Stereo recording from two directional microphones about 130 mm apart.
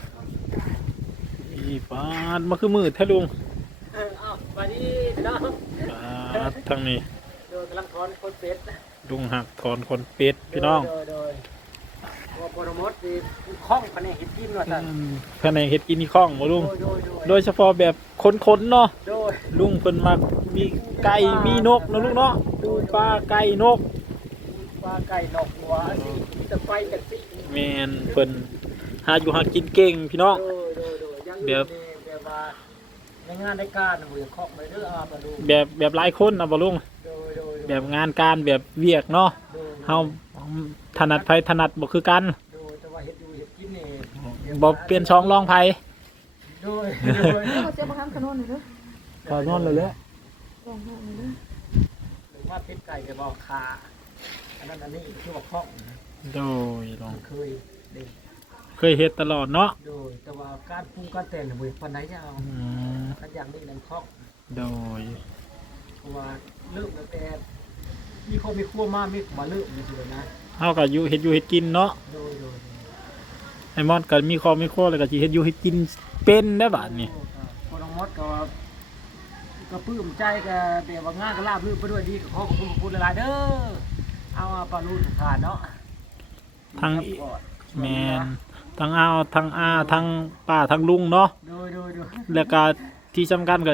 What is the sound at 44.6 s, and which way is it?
Speech, 5° left (ahead or behind).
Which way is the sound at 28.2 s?
15° right (ahead or behind).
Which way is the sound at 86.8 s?
Centre (ahead or behind).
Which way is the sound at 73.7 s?
5° left (ahead or behind).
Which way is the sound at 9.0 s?
Centre (ahead or behind).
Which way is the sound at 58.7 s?
5° left (ahead or behind).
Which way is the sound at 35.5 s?
Centre (ahead or behind).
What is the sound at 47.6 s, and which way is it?
A woman's voice, 25° right (ahead or behind).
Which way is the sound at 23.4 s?
15° left (ahead or behind).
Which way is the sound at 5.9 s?
Centre (ahead or behind).